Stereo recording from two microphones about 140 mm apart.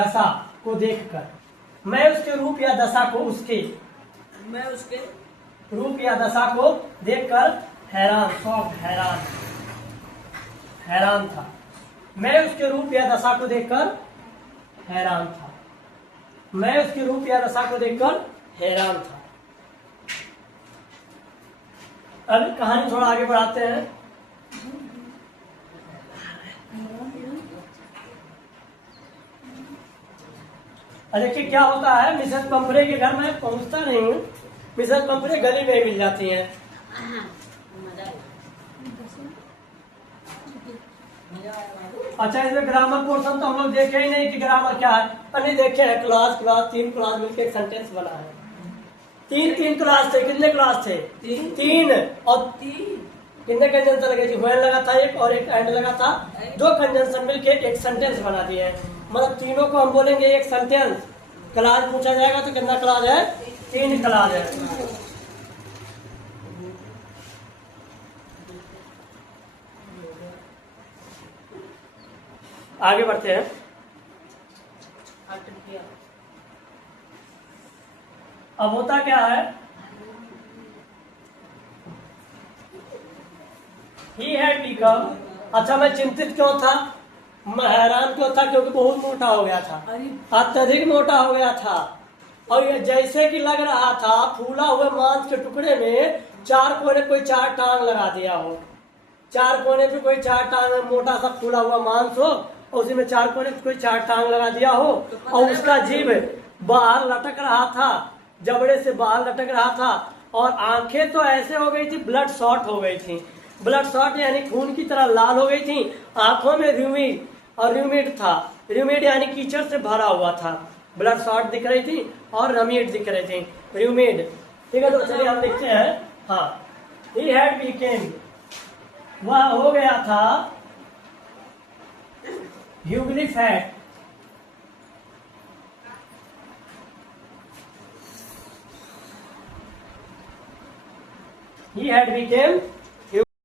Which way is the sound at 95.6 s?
35° left (ahead or behind).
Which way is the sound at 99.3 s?
35° left (ahead or behind).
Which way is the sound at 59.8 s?
40° left (ahead or behind).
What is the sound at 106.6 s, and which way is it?
A man's voice, 10° left (ahead or behind).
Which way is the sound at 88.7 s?
20° left (ahead or behind).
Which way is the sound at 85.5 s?
5° left (ahead or behind).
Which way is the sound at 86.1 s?
20° left (ahead or behind).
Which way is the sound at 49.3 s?
30° left (ahead or behind).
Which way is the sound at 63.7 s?
20° left (ahead or behind).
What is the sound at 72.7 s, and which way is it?
A man's voice, 10° left (ahead or behind).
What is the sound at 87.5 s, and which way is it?
Speech, 45° left (ahead or behind).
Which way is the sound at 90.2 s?
35° left (ahead or behind).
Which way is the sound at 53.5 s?
35° left (ahead or behind).